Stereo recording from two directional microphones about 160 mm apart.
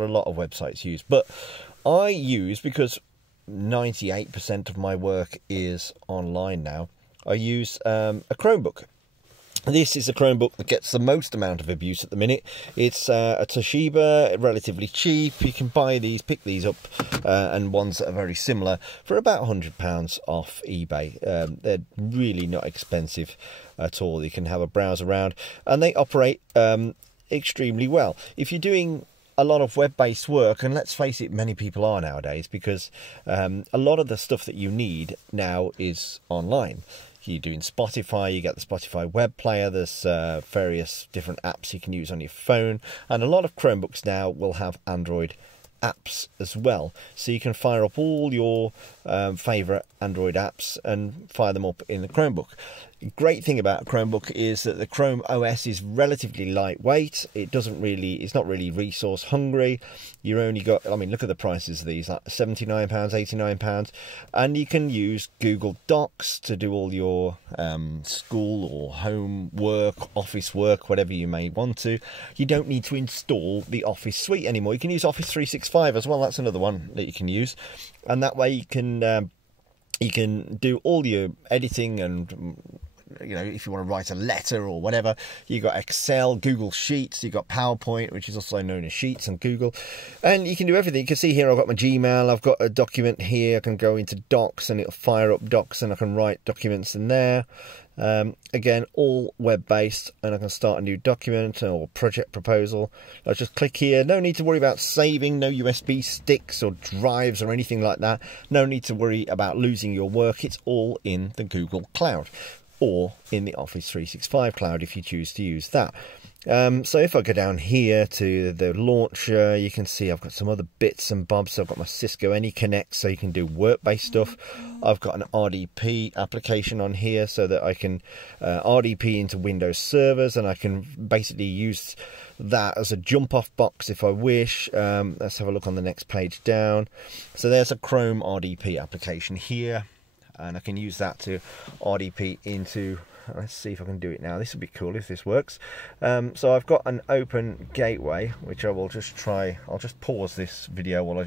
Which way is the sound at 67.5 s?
35° right (ahead or behind).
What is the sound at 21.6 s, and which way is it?
Speech, 50° right (ahead or behind).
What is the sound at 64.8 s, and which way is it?
Speech, 55° right (ahead or behind).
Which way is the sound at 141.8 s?
15° left (ahead or behind).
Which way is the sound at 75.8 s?
30° right (ahead or behind).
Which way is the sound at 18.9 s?
50° right (ahead or behind).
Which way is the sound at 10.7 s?
25° right (ahead or behind).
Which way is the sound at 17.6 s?
30° right (ahead or behind).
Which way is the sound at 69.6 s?
45° right (ahead or behind).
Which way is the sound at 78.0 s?
50° right (ahead or behind).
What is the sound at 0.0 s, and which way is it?
Speech, 30° right (ahead or behind).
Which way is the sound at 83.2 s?
25° right (ahead or behind).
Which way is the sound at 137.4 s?
50° right (ahead or behind).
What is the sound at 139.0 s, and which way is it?
Speech, 20° right (ahead or behind).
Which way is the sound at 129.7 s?
70° right (ahead or behind).